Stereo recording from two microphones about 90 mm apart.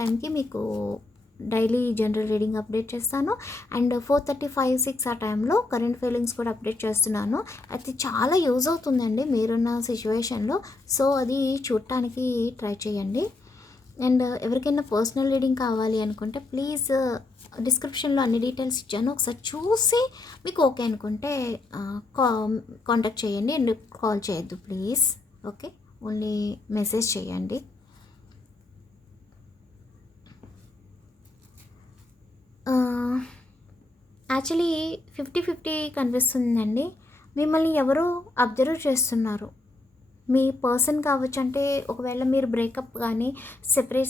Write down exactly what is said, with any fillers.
టైంకి మీకు daily general reading update చేస్తాను. And four thirty five six ఆ టైంలో కరెంట్ ఫీలింగ్స్ కూడా అప్డేట్ చేస్తున్నాను. అది చాలా యూజ్ అవుతుందండి మీరున్న సిచ్యువేషన్లో. సో అది చూడటానికి ట్రై చేయండి. అండ్ ఎవరికైనా పర్సనల్ రీడింగ్ కావాలి అనుకుంటే ప్లీజ్ డిస్క్రిప్షన్లో అన్ని డీటెయిల్స్ ఇచ్చాను, ఒకసారి చూసి మీకు ఓకే అనుకుంటే కా కాంటాక్ట్ చేయండి. అండ్ కాల్ చేయొద్దు ప్లీజ్, ఓకే, ఓన్లీ మెసేజ్ చేయండి. యాక్చువల్లీ ఫిఫ్టీ ఫిఫ్టీ కనిపిస్తుందండి. మిమ్మల్ని ఎవరో అబ్జర్వ్ చేస్తున్నారు. మీ పర్సన్ కావచ్చు, అంటే ఒకవేళ మీరు బ్రేకప్ కానీ సెపరేట్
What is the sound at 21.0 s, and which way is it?
A woman's voice, 35° left (ahead or behind).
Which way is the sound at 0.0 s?
35° left (ahead or behind).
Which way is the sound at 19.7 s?
50° left (ahead or behind).